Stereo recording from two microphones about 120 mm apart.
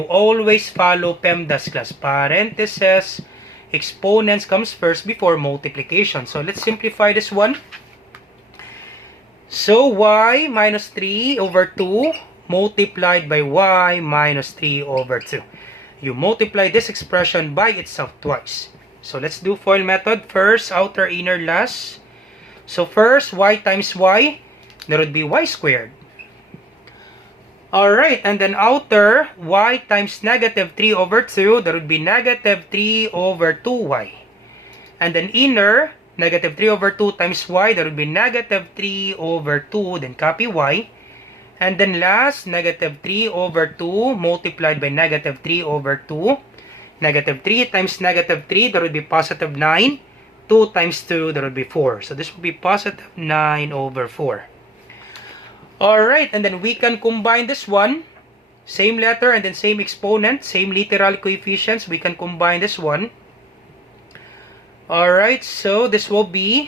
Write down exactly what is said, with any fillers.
Always follow PEMDAS class. Parentheses, exponents comes first before multiplication. So let's simplify this one. So y minus three over two multiplied by y minus three over two. You multiply this expression by itself twice. So let's do FOIL method. First, outer, inner, last. So first, y times y, that would be y squared. Alright, and then outer, y times negative three over two, that would be negative three over two y. And then inner, negative three over two times y, that would be negative three over two, then copy y. And then last, negative three over two multiplied by negative three over two. Negative three times negative three, that would be positive nine. two times two, that would be four. So this would be positive nine over four. Alright, and then we can combine this one. Same letter and then same exponent, same literal coefficients. We can combine this one. Alright, so this will be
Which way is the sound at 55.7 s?
30° left (ahead or behind).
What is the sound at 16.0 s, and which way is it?
Speech, 25° left (ahead or behind).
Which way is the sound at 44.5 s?
25° left (ahead or behind).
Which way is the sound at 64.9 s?
25° left (ahead or behind).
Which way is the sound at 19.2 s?
10° left (ahead or behind).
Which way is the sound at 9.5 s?
30° left (ahead or behind).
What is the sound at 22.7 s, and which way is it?
Speech, 10° left (ahead or behind).